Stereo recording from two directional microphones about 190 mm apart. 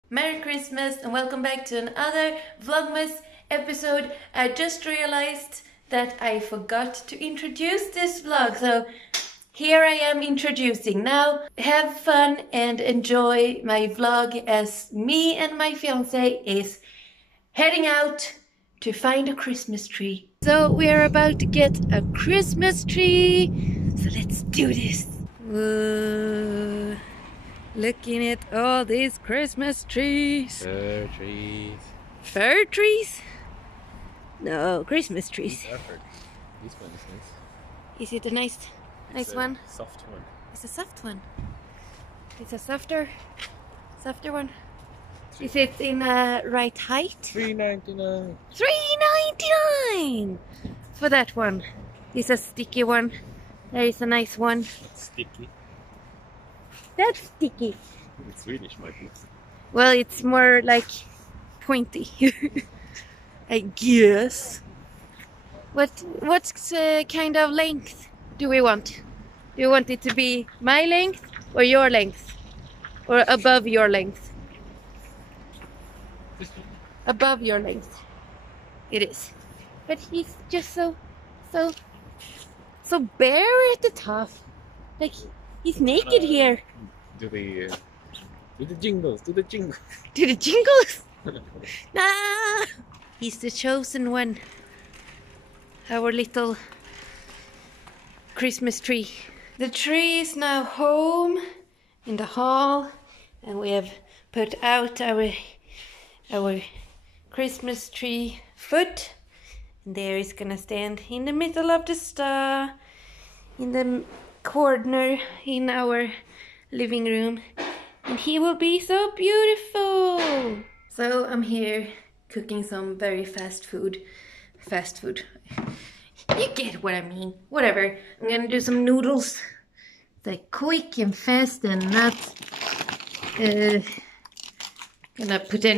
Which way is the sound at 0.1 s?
5° left (ahead or behind).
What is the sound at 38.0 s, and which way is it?
Speech, 35° left (ahead or behind).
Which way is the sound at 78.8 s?
5° right (ahead or behind).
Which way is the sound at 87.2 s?
65° left (ahead or behind).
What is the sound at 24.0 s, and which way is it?
Speech, 5° left (ahead or behind).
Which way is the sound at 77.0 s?
20° right (ahead or behind).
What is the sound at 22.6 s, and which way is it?
Music, centre (ahead or behind).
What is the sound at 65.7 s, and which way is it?
Speech, centre (ahead or behind).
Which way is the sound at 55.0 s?
10° right (ahead or behind).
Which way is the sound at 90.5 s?
Centre (ahead or behind).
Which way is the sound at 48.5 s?
Centre (ahead or behind).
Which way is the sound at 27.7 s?
Centre (ahead or behind).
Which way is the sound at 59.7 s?
5° left (ahead or behind).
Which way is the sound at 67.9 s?
Centre (ahead or behind).